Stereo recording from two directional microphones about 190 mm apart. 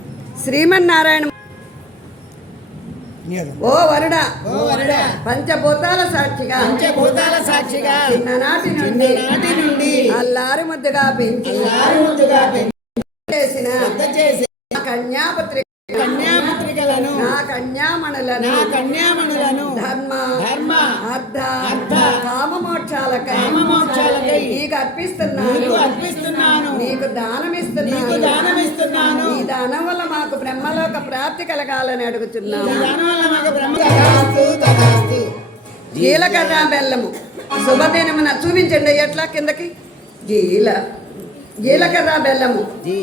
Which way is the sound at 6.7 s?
50° left (ahead or behind).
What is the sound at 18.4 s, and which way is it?
A woman's voice, 35° left (ahead or behind).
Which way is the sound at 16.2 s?
35° left (ahead or behind).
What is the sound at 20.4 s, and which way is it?
A woman's voice, 30° left (ahead or behind).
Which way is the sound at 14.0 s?
40° left (ahead or behind).